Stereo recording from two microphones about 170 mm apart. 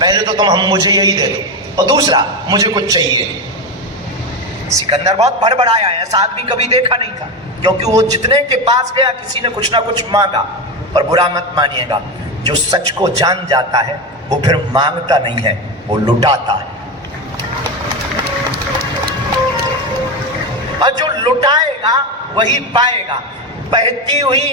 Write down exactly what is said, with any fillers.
पहले तो तुम हम मुझे यही दे दो और दूसरा मुझे कुछ चाहिए नहीं। सिकंदर बहुत बड़बड़ाया है, ऐसा आदमी कभी देखा नहीं था, क्योंकि वो जितने के पास गया किसी ने कुछ ना कुछ मांगा। पर बुरा मत मानिएगा, जो सच को जान जाता है वो फिर मांगता नहीं है, वो लुटाता है। और जो लुटाएगा वही पाएगा। बहती हुई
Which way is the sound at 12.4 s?
25° right (ahead or behind).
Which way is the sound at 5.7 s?
40° right (ahead or behind).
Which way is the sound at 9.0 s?
25° right (ahead or behind).